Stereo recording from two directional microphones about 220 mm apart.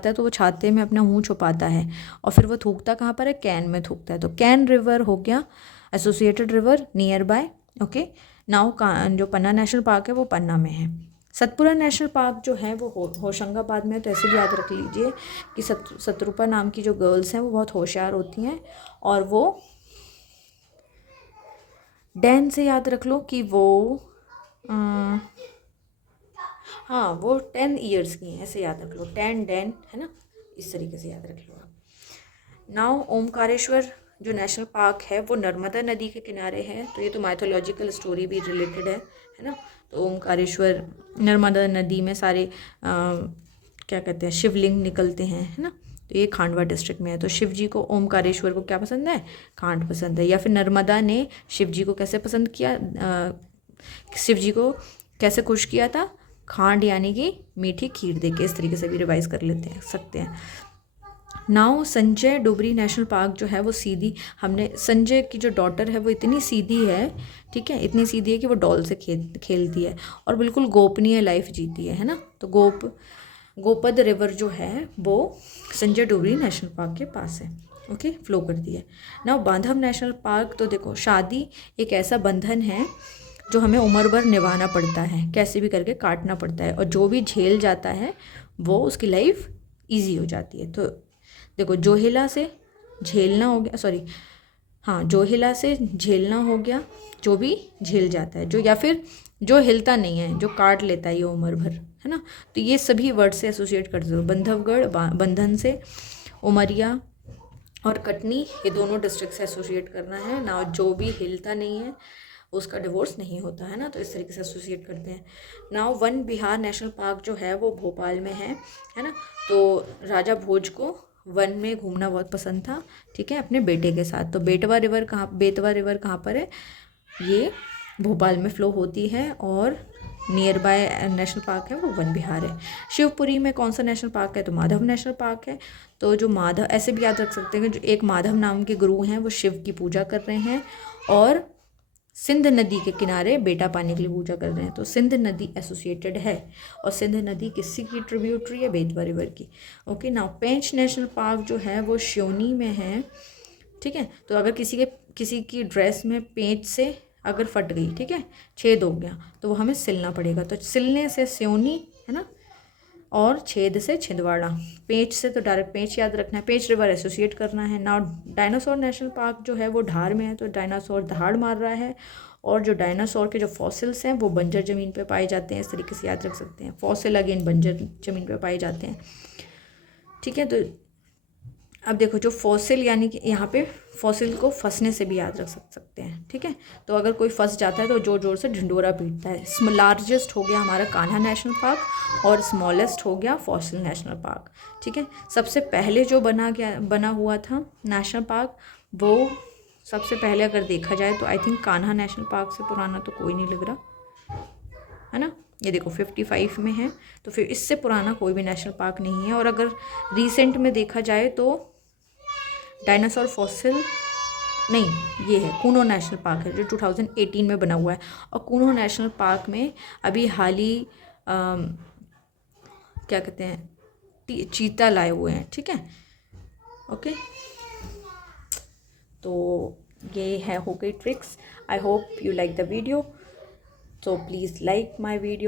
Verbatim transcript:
है तो वो छाते में अपना मुंह छुपाता है और फिर वो थूकता कहाँ पर है, कैन में थूकता है। तो कैन रिवर हो गया associated river near by. Okay, now जो पन्ना नेशनल पार्क है वो पन्ना में है। सतपुरा नेशनल पार्क जो है वो हो, होशंगाबाद में है। तो ऐसे भी याद रख लीजिए कि सत सतरूपा नाम की जो गर्ल्स हैं वो बहुत होशियार होती हैं और वो डैन से याद रख लो कि वो आ, हाँ वो टेन ईयर्स की हैं, ऐसे याद रख लो, टेन डैन है ना, इस तरीके से याद रख लो। नाउ ओमकारेश्वर जो नेशनल पार्क है वो नर्मदा नदी के किनारे है। तो ये तो माइथोलॉजिकल स्टोरी भी रिलेटेड है है ना। तो ओमकारेश्वर नर्मदा नदी में सारे आ, क्या कहते हैं शिवलिंग निकलते हैं है ना। तो ये खांडवा डिस्ट्रिक्ट में है। तो शिव जी को, ओमकारेश्वर को क्या पसंद है, खांड पसंद है। या फिर नर्मदा ने शिव जी को कैसे पसंद किया, आ, शिव जी को कैसे खुश किया था, खांड यानी कि मीठी खीर दे के। इस तरीके से भी रिवाइज कर लेते हैं सकते हैं। Now Sanjay dowry national park जो है वो सीधी, हमने संजय की जो डॉटर है वो इतनी सीधी है, ठीक है, इतनी सीधी है कि वो डॉल से खेल खेलती है और बिल्कुल गोपनीय लाइफ जीती है है ना। तो गोप गोपद रिवर जो है वो संजय डोबरी नेशनल पार्क के पास है। ओके, फ्लो करती है। नाउ बांधव नेशनल पार्क, तो देखो शादी एक ऐसा बंधन है जो हमें उम्र भर निभाना पड़ता है, कैसे भी करके काटना पड़ता है, और जो भी झेल जाता है वो उसकी लाइफ ईजी हो जाती है। तो देखो जोहिला से झेलना हो गया, सॉरी हाँ जोहिला से झेलना हो गया, जो भी झेल जाता है, जो या फिर जो हिलता नहीं है, जो काट लेता है ये उम्र भर है ना। तो ये सभी वर्ड से एसोसिएट कर दो। बंधवगढ़ बंधन से, उमरिया और कटनी ये दोनों डिस्ट्रिक्ट से एसोसिएट करना है ना। जो भी हिलता नहीं है उसका डिवोर्स नहीं होता है ना। तो इस तरीके से एसोसिएट करते हैं। Now one Bihar national park जो है वो भोपाल में है है ना। तो राजा भोज को वन में घूमना बहुत पसंद था, ठीक है, अपने बेटे के साथ। तो बेटवा रिवर कहाँ बेतवा रिवर कहाँ पर है, ये भोपाल में फ़्लो होती है और नियर बाय नेशनल पार्क है वो वन बिहार है। शिवपुरी में कौन सा नेशनल पार्क है, तो माधव नेशनल पार्क है। तो जो माधव, ऐसे भी याद रख सकते हैं कि जो एक माधव नाम के गुरु हैं वो शिव की पूजा कर रहे हैं और सिंध नदी के किनारे बेटा पाने के लिए पूजा कर रहे हैं। तो सिंध नदी एसोसिएटेड है और सिंध नदी किसी की ट्रिब्यूटरी है, बेतवा रिवर की। ओके, नाउ पेंच नेशनल पार्क जो है वो श्योनी में है, ठीक है। तो अगर किसी के किसी की ड्रेस में पेंच से अगर फट गई, ठीक है, छेद हो गया, तो वो हमें सिलना पड़ेगा। तो सिलने से स्योनी है ना, और छेद से छिंदवाड़ा। पेंच से तो डायरेक्ट पेंच याद रखना है, पेंच रिवर एसोसिएट करना है। नाउ डायनासोर नेशनल पार्क जो है वो धार में है। तो डायनासोर दहाड़ मार रहा है और जो डायनासोर के जो फॉसिल्स हैं वो बंजर ज़मीन पे पाए जाते हैं। इस तरीके से याद रख सकते हैं, फॉसिल अगेन बंजर ज़मीन पे पाए जाते हैं, ठीक है। तो अब देखो जो फॉसिल यानी कि यहाँ पे फॉसिल को फंसने से भी याद रख सकते हैं, ठीक है। तो अगर कोई फंस जाता है तो जोर जोर से ढिंडोरा पीटता है। लार्जेस्ट हो गया हमारा कान्हा नेशनल पार्क और स्मॉलेस्ट हो गया फॉसिल नेशनल पार्क, ठीक है। सबसे पहले जो बना गया बना हुआ था नेशनल पार्क, वो सबसे पहले अगर देखा जाए तो I think Kanha national park से पुराना तो कोई नहीं लग रहा है ना। ये देखो फिफ्टी फाइव में है, तो फिर इससे पुराना कोई भी नेशनल पार्क नहीं है। और अगर रिसेंट में देखा जाए तो डायनासोर फॉसिल नहीं, ये है कूनो नेशनल पार्क है जो टू थाउजेंड एटीन में बना हुआ है। और कूनो नेशनल पार्क में अभी हाल ही क्या कहते हैं चीता लाए हुए हैं, ठीक है। ओके, तो ये है हो गई tricks. I hope you like the video, so please like my video.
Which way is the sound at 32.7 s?
50° left (ahead or behind).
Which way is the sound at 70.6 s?
45° left (ahead or behind).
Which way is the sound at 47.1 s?
45° left (ahead or behind).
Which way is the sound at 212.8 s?
40° left (ahead or behind).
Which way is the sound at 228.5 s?
35° left (ahead or behind).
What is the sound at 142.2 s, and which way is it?
A woman's voice, 40° left (ahead or behind).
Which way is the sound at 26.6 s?
30° left (ahead or behind).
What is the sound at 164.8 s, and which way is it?
A woman's voice, 40° left (ahead or behind).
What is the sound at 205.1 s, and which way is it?
Speech, 45° left (ahead or behind).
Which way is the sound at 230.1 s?
5° left (ahead or behind).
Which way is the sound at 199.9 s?
40° left (ahead or behind).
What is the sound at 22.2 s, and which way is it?
Speech, 40° left (ahead or behind).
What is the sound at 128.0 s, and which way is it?
A woman's voice, 45° left (ahead or behind).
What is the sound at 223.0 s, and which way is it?
Speech, 45° left (ahead or behind).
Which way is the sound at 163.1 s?
40° left (ahead or behind).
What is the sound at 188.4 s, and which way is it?
Speech, 35° left (ahead or behind).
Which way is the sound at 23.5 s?
40° left (ahead or behind).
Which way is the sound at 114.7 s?
55° left (ahead or behind).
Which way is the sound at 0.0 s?
50° left (ahead or behind).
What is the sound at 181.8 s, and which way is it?
A woman's voice, 40° left (ahead or behind).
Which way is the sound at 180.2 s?
40° left (ahead or behind).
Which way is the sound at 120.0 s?
45° left (ahead or behind).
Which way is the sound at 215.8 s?
45° left (ahead or behind).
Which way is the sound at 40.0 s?
45° left (ahead or behind).